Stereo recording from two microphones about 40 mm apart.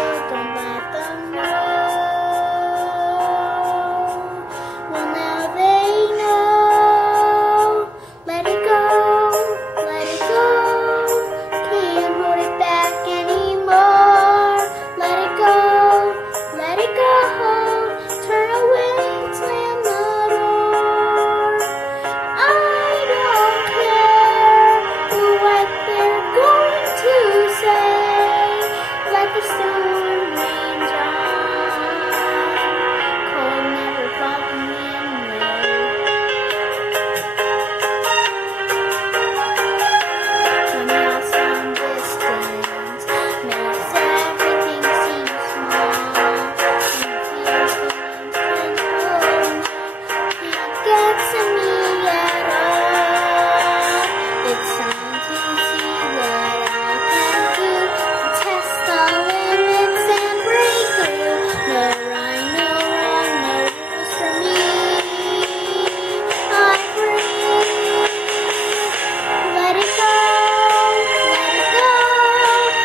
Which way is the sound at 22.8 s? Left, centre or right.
Right.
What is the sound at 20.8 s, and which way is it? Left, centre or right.
Music, right.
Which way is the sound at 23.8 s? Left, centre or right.
Right.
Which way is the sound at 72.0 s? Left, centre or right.
Right.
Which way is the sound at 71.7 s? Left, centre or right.
Right.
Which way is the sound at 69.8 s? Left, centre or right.
Right.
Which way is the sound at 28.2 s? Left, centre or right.
Right.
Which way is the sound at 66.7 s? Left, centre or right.
Right.